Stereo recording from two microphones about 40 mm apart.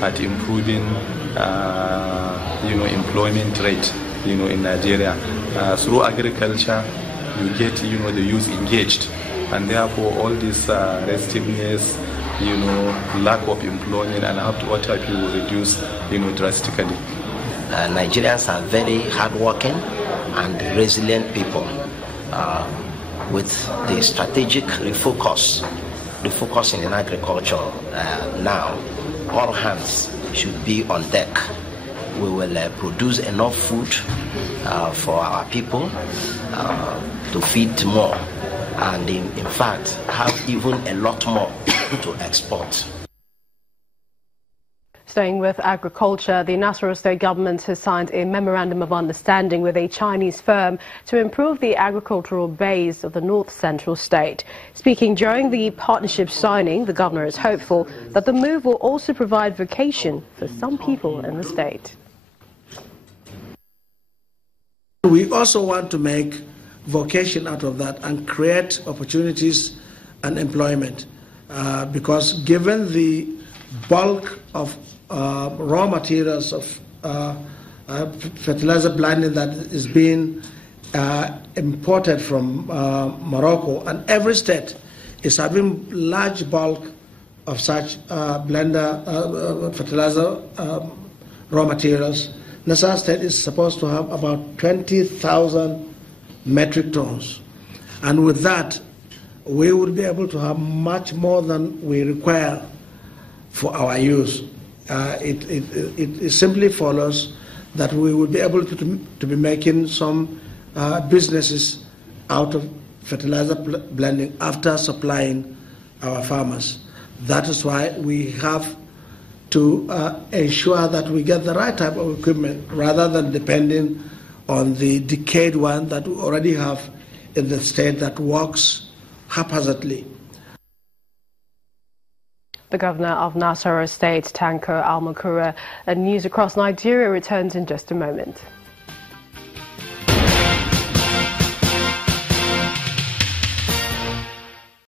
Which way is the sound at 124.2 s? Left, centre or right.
Left.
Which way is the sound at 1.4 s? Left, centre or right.
Left.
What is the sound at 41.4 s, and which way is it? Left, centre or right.
Speech, left.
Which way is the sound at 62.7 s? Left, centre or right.
Left.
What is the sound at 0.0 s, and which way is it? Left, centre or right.
Speech, left.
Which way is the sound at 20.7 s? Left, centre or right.
Left.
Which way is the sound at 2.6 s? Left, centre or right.
Left.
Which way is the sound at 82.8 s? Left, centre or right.
Left.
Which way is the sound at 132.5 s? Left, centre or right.
Left.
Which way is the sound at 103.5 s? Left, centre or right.
Left.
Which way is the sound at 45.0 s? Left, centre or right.
Left.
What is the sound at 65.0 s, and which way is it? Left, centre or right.
A man's voice, left.